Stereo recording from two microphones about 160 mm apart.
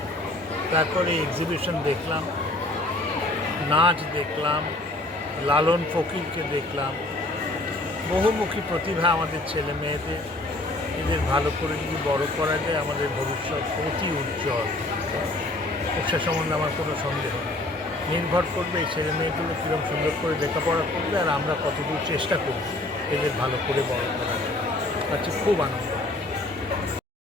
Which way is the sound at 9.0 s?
35° right (ahead or behind).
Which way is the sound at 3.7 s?
35° right (ahead or behind).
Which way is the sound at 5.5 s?
35° right (ahead or behind).